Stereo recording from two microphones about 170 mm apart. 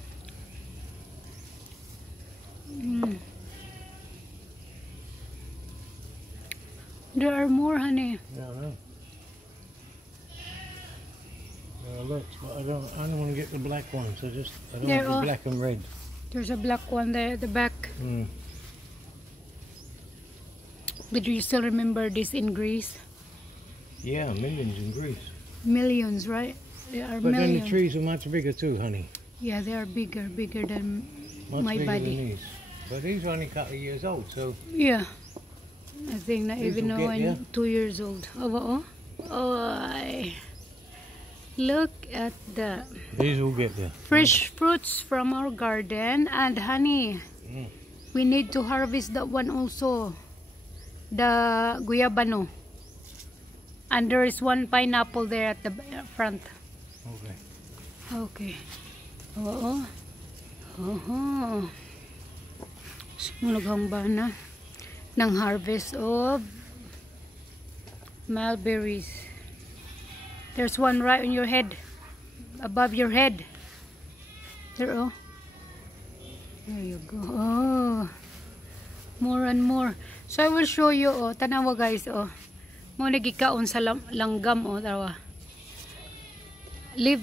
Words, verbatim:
Mm. There are more, honey. Yeah, I know. Uh, look, I don't. I don't want to get the black ones. I just. I don't there want the black and red. There's a black one there at the back. Mm. But do you still remember this in Greece? Yeah, millions in Greece. Millions, right? There are but millions. Then the trees are much bigger too, honey. Yeah, they are bigger, bigger than much my bigger body. Than these. But these are only a couple of years old, so. Yeah, I think not even now I'm yeah. two years old. Oh, oh, oh! I... Look at the these will get there. Fresh fruits from our garden, and honey. Mm. We need to harvest that one also. The guyabano. And there is one pineapple there at the front. Okay. Okay. Oo. Oh. Sumunaghamba na ng harvest of mulberries. There's one right on your head, above your head. There, oh. There you go. Oh. More and more. So I will show you, oh. Tanawa guys, oh. Mo nagikaon sa langgam, oh. Tarawa. Leave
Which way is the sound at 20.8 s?
5° left (ahead or behind).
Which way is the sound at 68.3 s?
5° left (ahead or behind).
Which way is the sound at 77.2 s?
15° left (ahead or behind).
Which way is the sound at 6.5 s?
10° left (ahead or behind).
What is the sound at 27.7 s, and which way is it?
Speech, 55° right (ahead or behind).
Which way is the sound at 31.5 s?
55° right (ahead or behind).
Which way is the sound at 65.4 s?
15° left (ahead or behind).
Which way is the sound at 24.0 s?
50° left (ahead or behind).